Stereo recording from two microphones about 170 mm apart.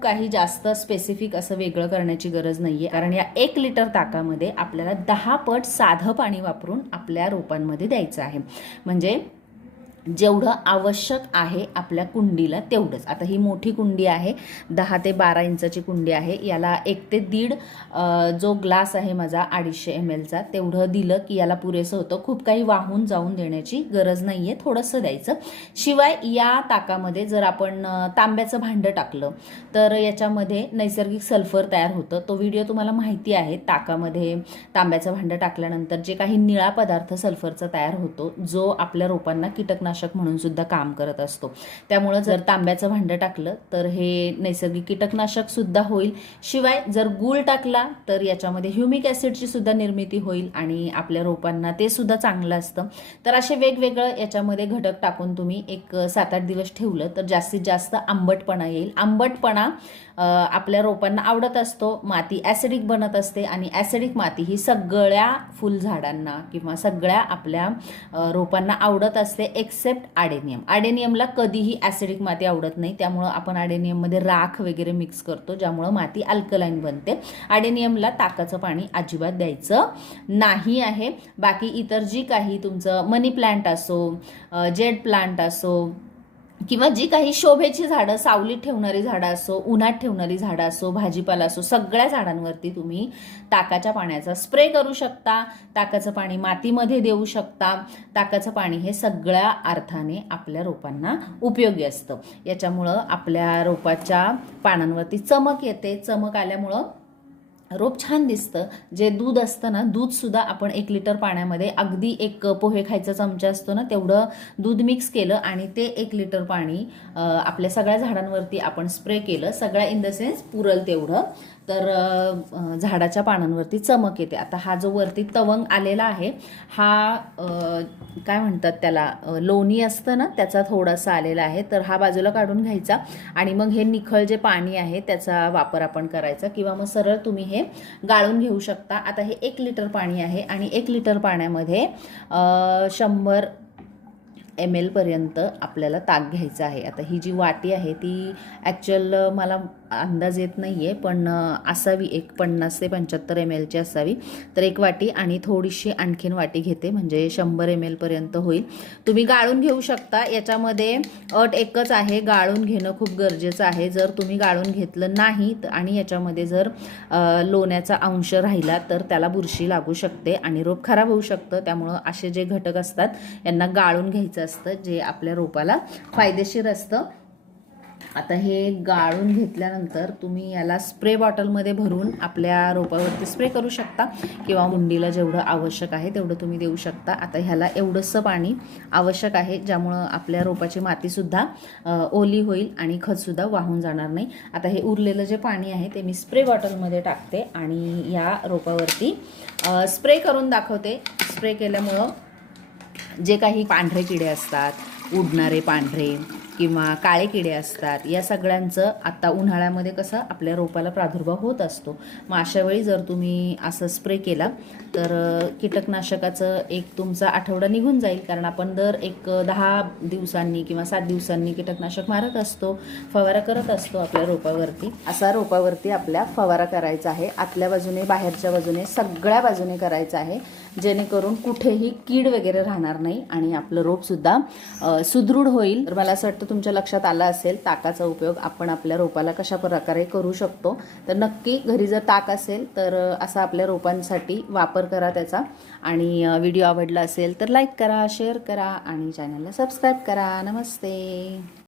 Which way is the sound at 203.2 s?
50° left (ahead or behind).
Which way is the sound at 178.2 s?
65° left (ahead or behind).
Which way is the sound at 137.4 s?
45° left (ahead or behind).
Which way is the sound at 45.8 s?
40° left (ahead or behind).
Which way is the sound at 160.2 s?
50° left (ahead or behind).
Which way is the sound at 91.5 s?
40° left (ahead or behind).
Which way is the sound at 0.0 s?
35° left (ahead or behind).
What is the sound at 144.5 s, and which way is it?
Speech, 40° left (ahead or behind).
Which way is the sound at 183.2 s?
50° left (ahead or behind).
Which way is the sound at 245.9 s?
40° left (ahead or behind).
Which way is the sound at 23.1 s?
30° left (ahead or behind).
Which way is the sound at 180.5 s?
60° left (ahead or behind).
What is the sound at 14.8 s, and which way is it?
A woman's voice, 55° left (ahead or behind).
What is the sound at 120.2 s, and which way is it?
A woman's voice, 50° left (ahead or behind).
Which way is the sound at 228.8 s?
15° left (ahead or behind).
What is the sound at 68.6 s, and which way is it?
A woman's voice, 40° left (ahead or behind).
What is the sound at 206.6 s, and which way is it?
A woman's voice, 50° left (ahead or behind).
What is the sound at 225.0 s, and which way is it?
A woman's voice, 25° left (ahead or behind).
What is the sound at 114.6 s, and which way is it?
A woman's voice, 40° left (ahead or behind).